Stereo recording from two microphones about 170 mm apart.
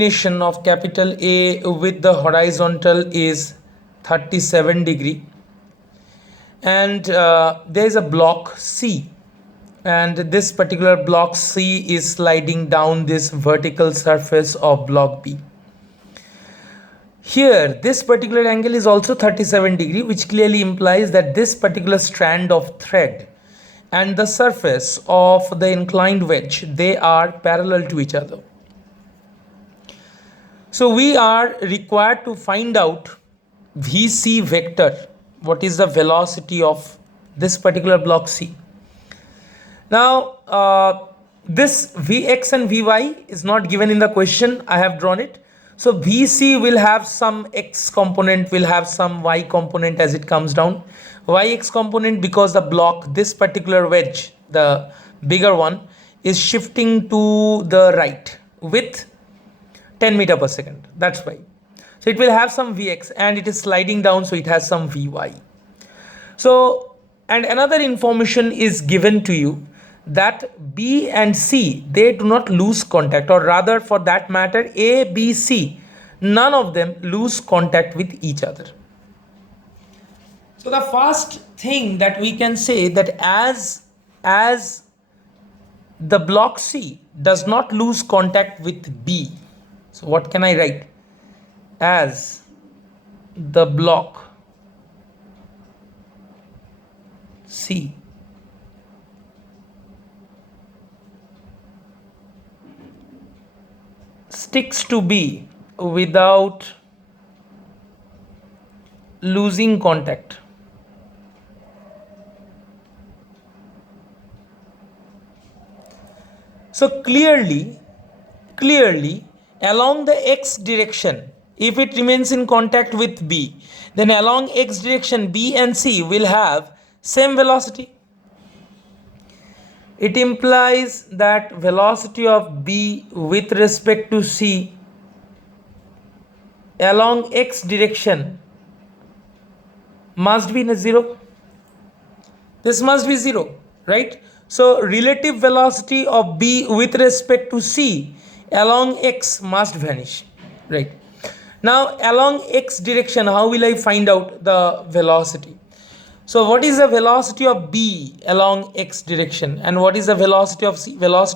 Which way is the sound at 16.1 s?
15° left (ahead or behind).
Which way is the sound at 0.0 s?
20° left (ahead or behind).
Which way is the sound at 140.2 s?
10° left (ahead or behind).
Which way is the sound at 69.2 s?
5° left (ahead or behind).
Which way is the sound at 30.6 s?
15° left (ahead or behind).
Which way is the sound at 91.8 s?
15° left (ahead or behind).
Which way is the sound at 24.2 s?
15° left (ahead or behind).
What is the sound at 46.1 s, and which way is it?
Speech, 15° left (ahead or behind).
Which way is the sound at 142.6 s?
20° left (ahead or behind).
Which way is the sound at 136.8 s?
15° left (ahead or behind).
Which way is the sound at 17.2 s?
15° left (ahead or behind).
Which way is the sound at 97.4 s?
10° left (ahead or behind).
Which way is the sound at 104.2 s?
10° left (ahead or behind).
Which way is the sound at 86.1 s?
15° left (ahead or behind).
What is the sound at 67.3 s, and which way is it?
Speech, 15° left (ahead or behind).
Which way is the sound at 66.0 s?
10° left (ahead or behind).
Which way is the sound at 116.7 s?
20° left (ahead or behind).